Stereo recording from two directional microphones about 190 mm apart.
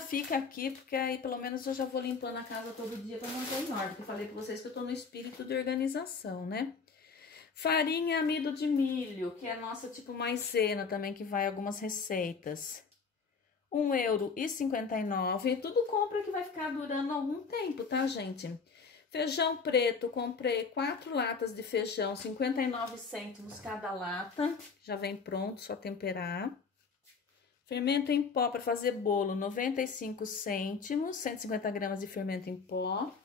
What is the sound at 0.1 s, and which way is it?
A woman's voice, 50° left (ahead or behind).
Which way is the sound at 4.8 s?
60° left (ahead or behind).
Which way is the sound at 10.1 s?
60° left (ahead or behind).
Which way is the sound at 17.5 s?
60° left (ahead or behind).